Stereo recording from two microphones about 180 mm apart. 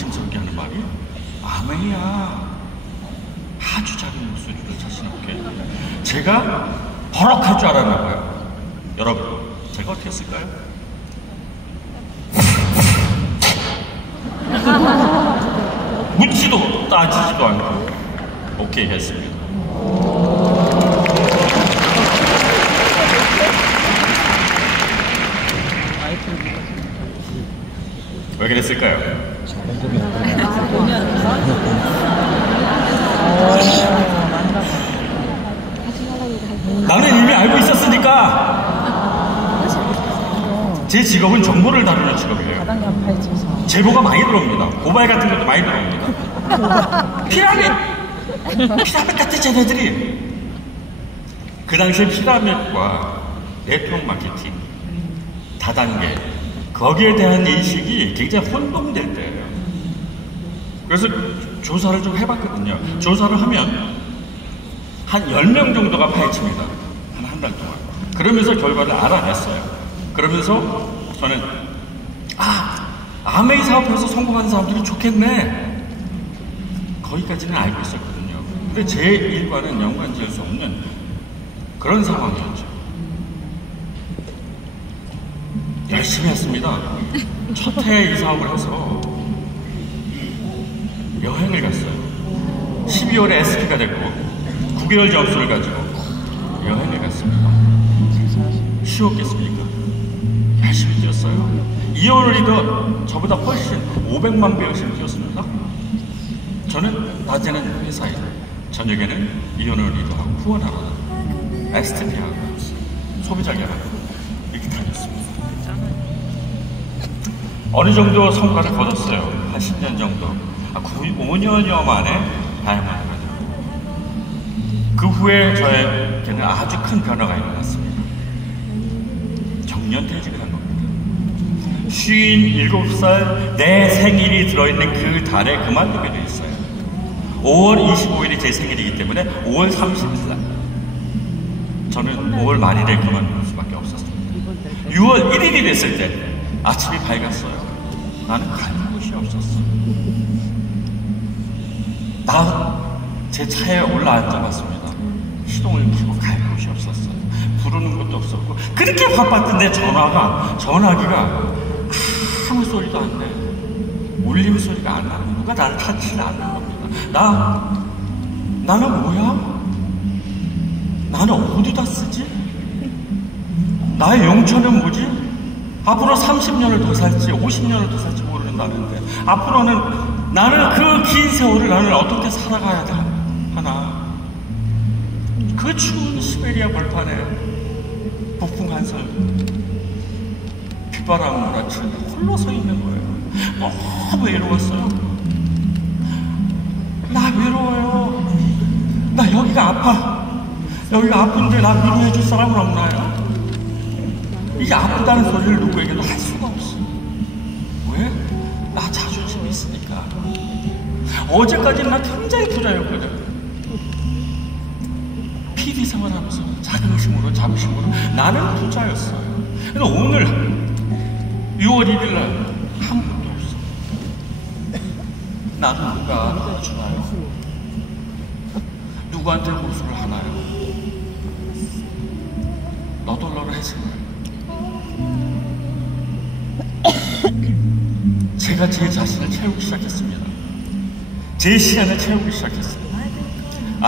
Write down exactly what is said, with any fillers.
저기 하는 말이 아멘이야. 아주 작은 목소리로 자신 없게. 제가 버럭할 줄 알았나 봐요. 여러분, 제가 어떻게 했을까요? 묻지도 따지지도 않고 오케이 했습니다. 왜 그랬을까요? 나는 이미 알고 있었으니까. 제 직업은 정보를 다루는 직업이에요. 제보가 많이 들어옵니다. 고발 같은 것도 많이 들어옵니다. 피라밋! 피라밋 같은 쟤네들이. 그 당시에 피라밋과 네트워크 마케팅, 다단계, 거기에 대한 인식이 굉장히 혼동될 때예요. 그래서 조사를 좀 해봤거든요. 조사를 하면 한 열 명 정도가 파헤칩니다. 한 한 달 동안. 그러면서 결과를 알아냈어요. 그러면서 저는 아, 아메이 사업에서 성공한 사람들이 좋겠네. 거기까지는 알고 있었거든요. 근데 제 일과는 연관지을 수 없는 그런 상황이었죠. 열심히 했습니다. 첫 해에 이 사업을 해서 여행을 갔어요. 십이월에 에스피가 됐고 구 개월 접수를 가지고 여행을 갔습니다. 쉬웠겠습니까? 열심히 뛰었어요. 이현우 리더 저보다 훨씬 오백만 배 열심히 뛰었습니다. 저는 낮에는 회사에, 저녁에는 이현우 리더하고 후원하러 엑스티피하고 소비자 계약하고 이렇게 다녔습니다. 어느 정도 성과를 거뒀어요. 한 십 년 정도. 아, 오 년여 만에 다이아몬드가 되고. 그 후에 저에게는 아주 큰 변화가 일어났습니다. 정년퇴직을 한 겁니다. 쉰일곱 살 내 생일이 들어있는 그 달에 그만두게 돼 있어요. 오월 이십오일이 제 생일이기 때문에 오월 삼십일 날 저는 오월 말일에 그만둘 수밖에 없었습니다. 유월 일일이 됐을 때 아침이 밝았어요. 나는 갈 곳이 없었어. 나 제 차에 올라앉아봤습니다. 시동을 켜고 갈 곳이 없었어요. 부르는 것도 없었고 그렇게 바빴던데 전화가 전화기가 아무 소리도 안 내. 울림 소리가 안 나는. 누가 나를 타치를 안 하는 겁니다. 나 나는 뭐야? 나는 어디다 쓰지? 나의 용처는 뭐지? 앞으로 삼십 년을 더 살지 오십 년을 더 살지 모르는다는데 앞으로는 나는 그 긴 세월을 나는 어떻게 살아가야 하나. 그 추운 시베리아 벌판에 북풍 한설 빗바람 몰아치는데 홀로 서 있는 거예요. 너무 외로웠어요. 나 외로워요. 나 여기가 아파. 여기가 아픈데 나 위로해줄 사람은 없나요? 이게 아프다는 소리를 누구에게도 할 수가 없어. 왜? 나 자존심이 있으니까. 어제까지는 나 굉장히 부자였거든. 피디 생활하면서 자긍심으로 자부심으로 나는 부자였어요. 근데 오늘 유월 일일 날 한 분도 없어. 나는 누가 도와주나요? 누구한테 호소를 하나요? 너덜너덜 했어요. 제가 제 자신을 채우기 시작했습니다. 제 시간을 채우기 시작했습니다. 아,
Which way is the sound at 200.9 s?
40° left (ahead or behind).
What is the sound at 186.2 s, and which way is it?
A man's voice, 40° left (ahead or behind).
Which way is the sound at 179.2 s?
40° left (ahead or behind).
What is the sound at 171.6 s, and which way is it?
A man's voice, 40° left (ahead or behind).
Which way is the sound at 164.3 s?
40° left (ahead or behind).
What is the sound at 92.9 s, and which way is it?
A man's voice, 40° left (ahead or behind).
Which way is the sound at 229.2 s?
40° left (ahead or behind).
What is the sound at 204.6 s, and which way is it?
A man's voice, 40° left (ahead or behind).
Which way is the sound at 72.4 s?
40° left (ahead or behind).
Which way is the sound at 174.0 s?
40° left (ahead or behind).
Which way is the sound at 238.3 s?
40° left (ahead or behind).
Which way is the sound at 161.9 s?
40° left (ahead or behind).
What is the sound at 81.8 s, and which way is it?
A man's voice, 40° left (ahead or behind).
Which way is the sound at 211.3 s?
45° left (ahead or behind).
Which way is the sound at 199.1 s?
40° left (ahead or behind).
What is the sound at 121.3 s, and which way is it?
A man's voice, 35° left (ahead or behind).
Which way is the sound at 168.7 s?
40° left (ahead or behind).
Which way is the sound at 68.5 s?
35° left (ahead or behind).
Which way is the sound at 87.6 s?
40° left (ahead or behind).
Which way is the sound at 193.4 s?
40° left (ahead or behind).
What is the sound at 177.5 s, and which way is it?
A man's voice, 40° left (ahead or behind).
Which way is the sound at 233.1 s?
40° left (ahead or behind).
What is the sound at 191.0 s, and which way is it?
A man's voice, 40° left (ahead or behind).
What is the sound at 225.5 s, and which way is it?
A man's voice, 40° left (ahead or behind).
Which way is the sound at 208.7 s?
40° left (ahead or behind).